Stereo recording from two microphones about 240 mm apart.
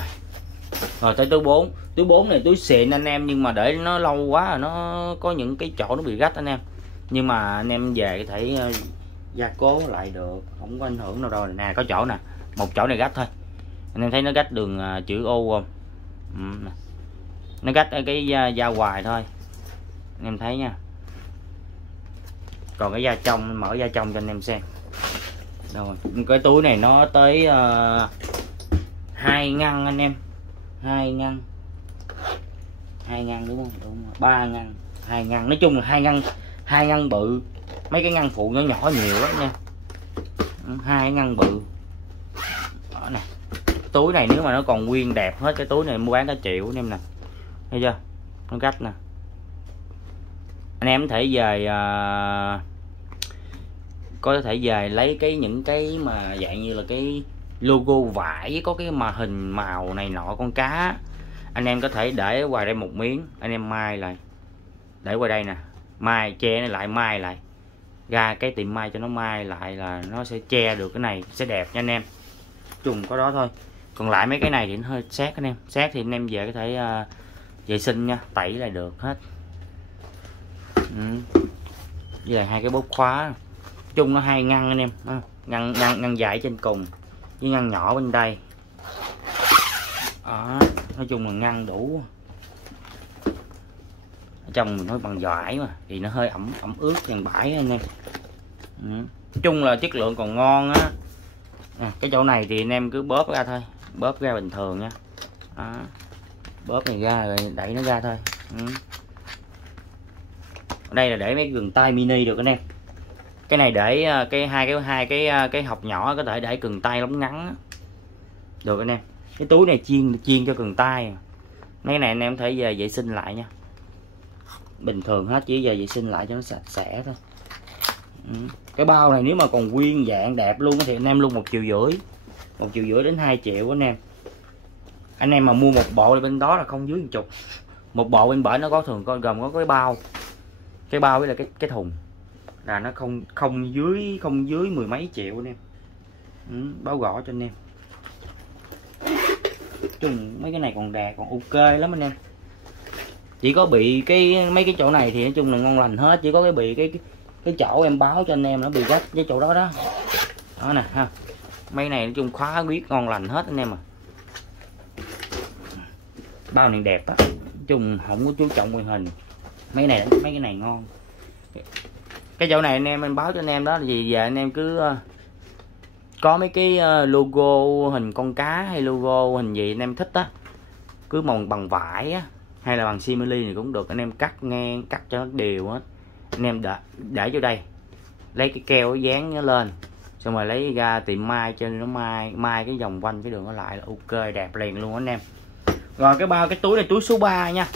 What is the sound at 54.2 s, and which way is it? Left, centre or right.
Speech, centre.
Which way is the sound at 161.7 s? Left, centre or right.
Centre.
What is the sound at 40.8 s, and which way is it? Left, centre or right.
Speech, right.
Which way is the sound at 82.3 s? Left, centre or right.
Right.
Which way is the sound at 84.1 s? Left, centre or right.
Right.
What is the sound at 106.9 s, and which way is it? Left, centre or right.
Speech, right.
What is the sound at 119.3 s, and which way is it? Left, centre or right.
Speech, right.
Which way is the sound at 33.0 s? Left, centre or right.
Right.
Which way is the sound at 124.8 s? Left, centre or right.
Right.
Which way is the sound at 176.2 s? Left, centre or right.
Centre.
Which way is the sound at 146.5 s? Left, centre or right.
Right.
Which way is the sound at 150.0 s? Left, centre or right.
Right.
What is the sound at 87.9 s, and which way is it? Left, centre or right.
Coin, centre.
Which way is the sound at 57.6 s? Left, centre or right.
Right.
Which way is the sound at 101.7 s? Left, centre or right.
Right.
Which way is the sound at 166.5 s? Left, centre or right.
Right.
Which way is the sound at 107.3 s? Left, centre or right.
Centre.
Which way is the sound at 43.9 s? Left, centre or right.
Centre.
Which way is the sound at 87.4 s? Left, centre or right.
Centre.